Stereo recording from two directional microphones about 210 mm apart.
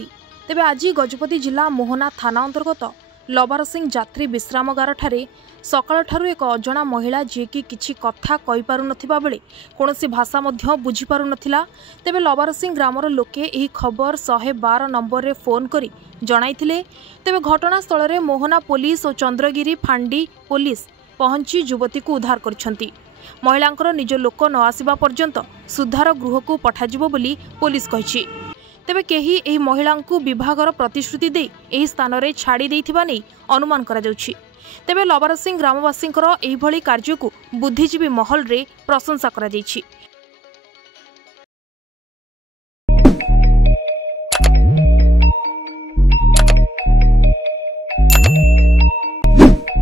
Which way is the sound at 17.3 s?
25° right (ahead or behind).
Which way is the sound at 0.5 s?
25° right (ahead or behind).